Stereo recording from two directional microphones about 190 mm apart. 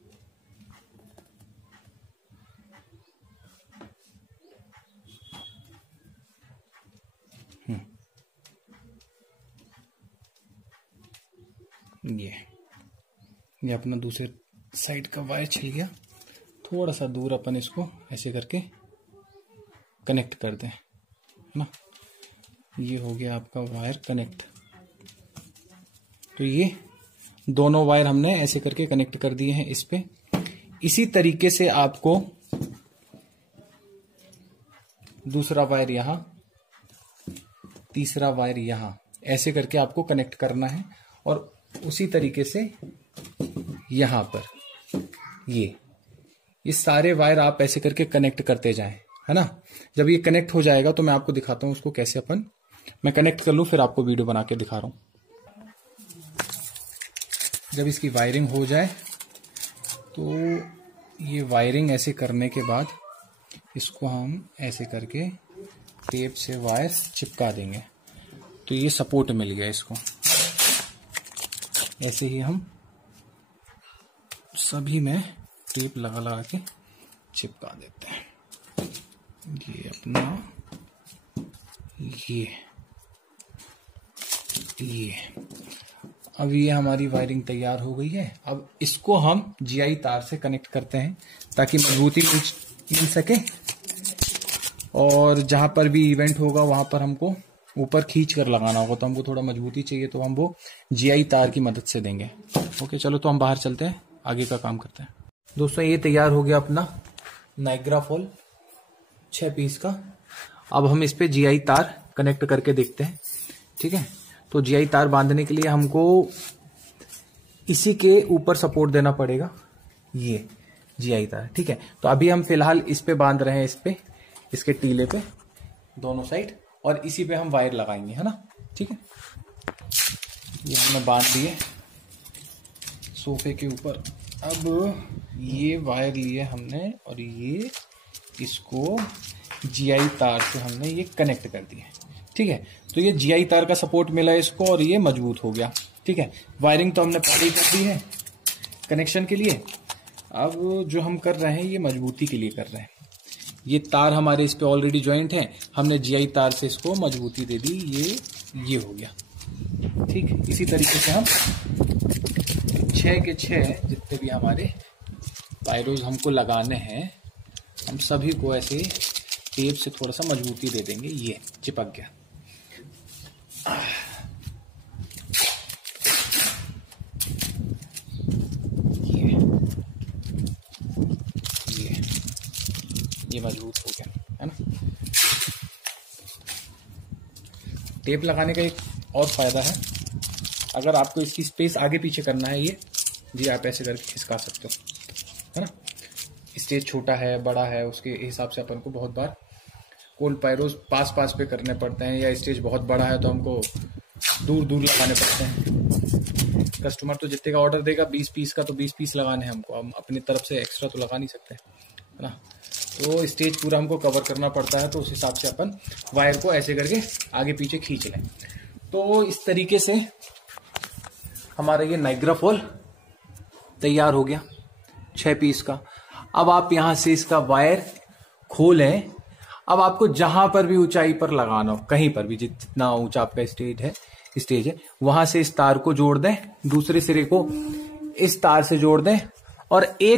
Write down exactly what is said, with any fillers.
ये ये अपना दूसरे साइड का वायर छिल गया। थोड़ा सा दूर अपन इसको ऐसे करके कनेक्ट कर दें, है ना। ये हो गया आपका वायर कनेक्ट। तो ये दोनों वायर हमने ऐसे करके कनेक्ट कर दिए हैं इस पे। इसी तरीके से आपको दूसरा वायर यहां, तीसरा वायर यहां, ऐसे करके आपको कनेक्ट करना है। और उसी तरीके से यहां पर ये ये सारे वायर आप ऐसे करके कनेक्ट करते जाएं, है ना। जब ये कनेक्ट हो जाएगा तो मैं आपको दिखाता हूं उसको कैसे अपन मैं कनेक्ट कर लूं, फिर आपको वीडियो बना के दिखा रहा हूं। जब इसकी वायरिंग हो जाए तो ये वायरिंग ऐसे करने के बाद इसको हम ऐसे करके टेप से वायर चिपका देंगे। तो ये सपोर्ट मिल गया इसको। ऐसे ही हम सभी में टेप लगा लगा के चिपका देते हैं। ये अपना ये ये अब ये हमारी वायरिंग तैयार हो गई है। अब इसको हम जीआई तार से कनेक्ट करते हैं ताकि मजबूती मिल सके, और जहां पर भी इवेंट होगा वहां पर हमको ऊपर खींच कर लगाना होगा। तो हमको थोड़ा मजबूती चाहिए, तो हम वो जीआई तार की मदद से देंगे। ओके, चलो तो हम बाहर चलते हैं, आगे का काम करते हैं। दोस्तों ये तैयार हो गया अपना नायग्रा फॉल छह पीस का। अब हम इस पे जीआई तार कनेक्ट करके देखते हैं, ठीक है। तो जीआई तार बांधने के लिए हमको इसी के ऊपर सपोर्ट देना पड़ेगा, ये जीआई तार, ठीक है। तो अभी हम फिलहाल इस पे बांध रहे हैं, इस पे इसके टीले पे दोनों साइड, और इसी पे हम वायर लगाएंगे, है ना, ठीक है। ये हमने बांध दिए सोफे के ऊपर। अब ये वायर लिए हमने और ये इसको जीआई तार से हमने ये कनेक्ट कर दिए, ठीक है। तो ये जीआई तार का सपोर्ट मिला इसको और ये मजबूत हो गया, ठीक है। वायरिंग तो हमने पहले ही कर दी है कनेक्शन के लिए। अब जो हम कर रहे हैं ये मजबूती के लिए कर रहे हैं। ये तार हमारे इस पे ऑलरेडी ज्वाइंट हैं, हमने जीआई तार से इसको मजबूती दे दी। ये ये हो गया, ठीक। इसी तरीके से हम छह के छह जितने भी हमारे पायरोज हमको लगाने हैं, हम सभी को ऐसे टेप से थोड़ा सा मजबूती दे देंगे। ये चिपक गया। ये ये ये मजबूत हो गया, है ना। टेप लगाने का एक और फायदा है, अगर आपको इसकी स्पेस आगे पीछे करना है, ये जी आप ऐसे करके खिसका सकते हो, है ना। स्टेज छोटा है बड़ा है उसके हिसाब से अपन को बहुत बार कोल्ड पायरोज पास पास पे करने पड़ते हैं, या स्टेज बहुत बड़ा है तो हमको दूर दूर लगाने पड़ते हैं। कस्टमर तो जितने का ऑर्डर देगा बीस पीस का, तो बीस पीस लगाने हैं हमको, हम अपनी तरफ से एक्स्ट्रा तो लगा नहीं सकते, है ना। तो स्टेज पूरा हमको कवर करना पड़ता है, तो उस हिसाब से अपन वायर को ऐसे करके आगे पीछे खींच लें। तो इस तरीके से हमारा ये नायग्रा फॉल तैयार हो गया छह पीस का। अब आप यहां से इसका वायर खोलें। अब आपको जहां पर भी ऊंचाई पर लगाना हो, कहीं पर भी जितना ऊंचा आपका स्टेज है स्टेज है वहां से इस तार को जोड़ दें, दूसरे सिरे को इस तार से जोड़ दें, और एक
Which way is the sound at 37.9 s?
55° right (ahead or behind).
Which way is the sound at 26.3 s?
45° right (ahead or behind).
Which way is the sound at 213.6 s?
45° right (ahead or behind).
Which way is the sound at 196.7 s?
45° right (ahead or behind).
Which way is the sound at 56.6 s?
60° right (ahead or behind).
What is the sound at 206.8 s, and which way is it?
Speech, 45° right (ahead or behind).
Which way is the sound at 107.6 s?
45° right (ahead or behind).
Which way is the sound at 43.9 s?
55° right (ahead or behind).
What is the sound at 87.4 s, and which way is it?
Speech, 60° right (ahead or behind).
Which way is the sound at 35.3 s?
45° right (ahead or behind).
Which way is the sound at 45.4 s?
60° right (ahead or behind).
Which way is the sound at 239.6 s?
5° left (ahead or behind).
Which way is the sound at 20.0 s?
40° right (ahead or behind).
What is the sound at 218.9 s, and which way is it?
Speech, 55° right (ahead or behind).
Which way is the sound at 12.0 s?
45° right (ahead or behind).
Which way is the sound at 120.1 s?
10° right (ahead or behind).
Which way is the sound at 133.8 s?
50° right (ahead or behind).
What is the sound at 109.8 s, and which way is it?
Speech, 35° right (ahead or behind).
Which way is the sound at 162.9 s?
55° right (ahead or behind).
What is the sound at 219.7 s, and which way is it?
Speech, 30° right (ahead or behind).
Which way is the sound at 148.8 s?
45° right (ahead or behind).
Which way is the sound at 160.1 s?
45° right (ahead or behind).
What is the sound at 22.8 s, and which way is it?
Speech, 40° right (ahead or behind).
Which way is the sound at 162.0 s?
50° right (ahead or behind).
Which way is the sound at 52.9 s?
45° right (ahead or behind).